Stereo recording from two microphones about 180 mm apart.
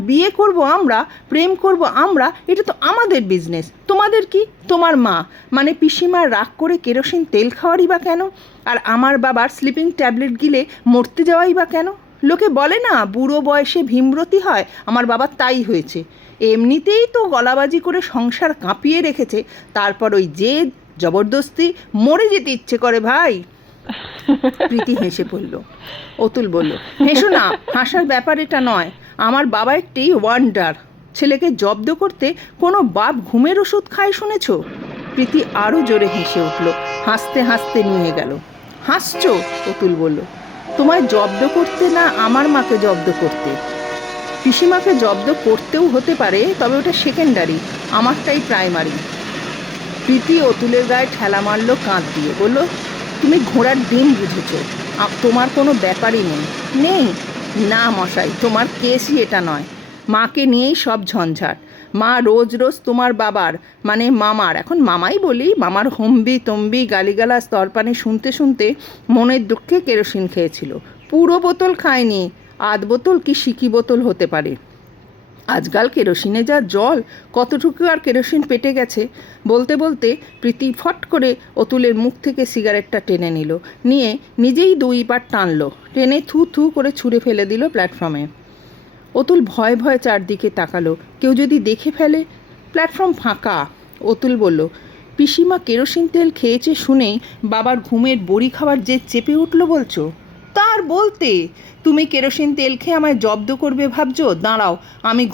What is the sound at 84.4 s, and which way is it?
Speech, 15° left (ahead or behind).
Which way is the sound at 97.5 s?
30° left (ahead or behind).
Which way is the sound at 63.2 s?
15° left (ahead or behind).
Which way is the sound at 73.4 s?
10° right (ahead or behind).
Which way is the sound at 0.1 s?
15° left (ahead or behind).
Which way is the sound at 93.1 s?
25° left (ahead or behind).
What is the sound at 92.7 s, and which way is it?
Speech, 10° left (ahead or behind).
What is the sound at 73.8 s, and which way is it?
Speech, 15° left (ahead or behind).